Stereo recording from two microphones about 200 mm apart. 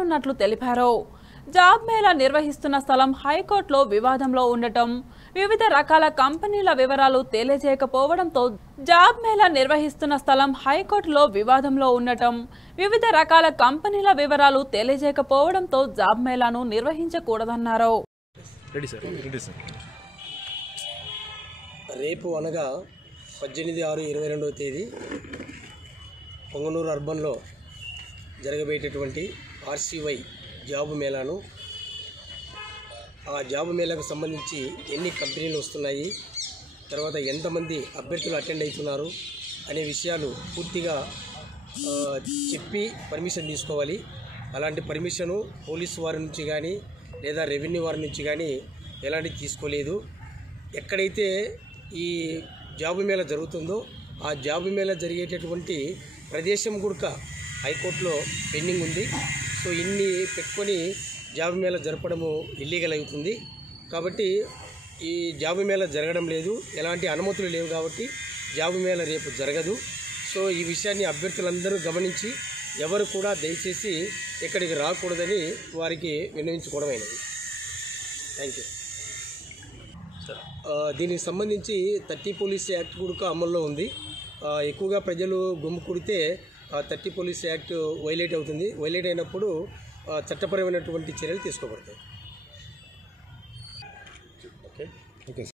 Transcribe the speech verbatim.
ఉన్నట్లు తెలిపారు. జాబ్ మేళా నిర్వహిస్తున్న స్థలం హైకోర్టులో వివాదంలో ఉండటం, వివిధ రకాల కంపెనీల వివరాలు తెలియజేయకపోవడంతో జాబ్ మేళా నిర్వహిస్తున్న స్థలం హైకోర్టులో వివాదంలో ఉండటం, వివిధ రకాల కంపెనీల వివరాలు తెలియజేయకపోవడంతో జాబ్ మేళాను నిర్వహించకూడదన్నారు. రేపు అనగా పద్దెనిమిది ఆరు ఇరవై రెండవ తేదీ పొంగనూరు అర్బన్లో జరగబోయేటటువంటి ఆర్సీవై జాబ్ మేళాను, ఆ జాబ్ మేళాకు సంబంధించి ఎన్ని కంపెనీలు వస్తున్నాయి, తర్వాత ఎంతమంది అభ్యర్థులు అటెండ్ అవుతున్నారు అనే విషయాలు పూర్తిగా చెప్పి పర్మిషన్ తీసుకోవాలి. అలాంటి పర్మిషను పోలీసు వారి నుంచి కానీ లేదా రెవెన్యూ వారి నుంచి కానీ ఎలాంటి తీసుకోలేదు. ఎక్కడైతే ఈ జాబ్ మేళా జరుగుతుందో ఆ జాబ్ మేళా జరిగేటటువంటి ప్రదేశం కూడా హైకోర్టులో పెండింగ్ ఉంది. సో ఇన్ని పెట్టుకొని జాబ్ మేళా జరపడము ఇల్లీగల్ అవుతుంది. కాబట్టి ఈ జాబ్ మేళా జరగడం లేదు, ఎలాంటి అనుమతులు లేవు. కాబట్టి జాబ్ మేళా రేపు జరగదు. సో ఈ విషయాన్ని అభ్యర్థులందరూ గమనించి ఎవరు కూడా దయచేసి ఇక్కడికి రాకూడదని వారికి విన్నవించుకోవడమైనది. Thank you. దీనికి సంబంధించి థర్టీ పోలీస్ యాక్ట్ కూడా అమల్లో ఉంది. ఎక్కువగా ప్రజలు గుమ్ము కుడితే థర్టీ పోలీస్ యాక్ట్ వైలేట్ అవుతుంది. వైలేట్ అయినప్పుడు చట్టపరమైనటువంటి చర్యలు తీసుకోబడతాయి. Okay okay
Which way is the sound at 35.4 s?
20° right (ahead or behind).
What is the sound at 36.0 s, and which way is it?
Speech, 35° right (ahead or behind).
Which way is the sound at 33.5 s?
25° right (ahead or behind).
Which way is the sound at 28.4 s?
20° right (ahead or behind).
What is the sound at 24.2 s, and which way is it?
Speech, 20° right (ahead or behind).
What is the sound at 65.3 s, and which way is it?
A man's voice, 5° right (ahead or behind).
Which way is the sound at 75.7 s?
5° right (ahead or behind).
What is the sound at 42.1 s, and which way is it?
Speech, 25° right (ahead or behind).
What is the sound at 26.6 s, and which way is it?
Speech, 20° right (ahead or behind).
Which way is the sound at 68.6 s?
5° right (ahead or behind).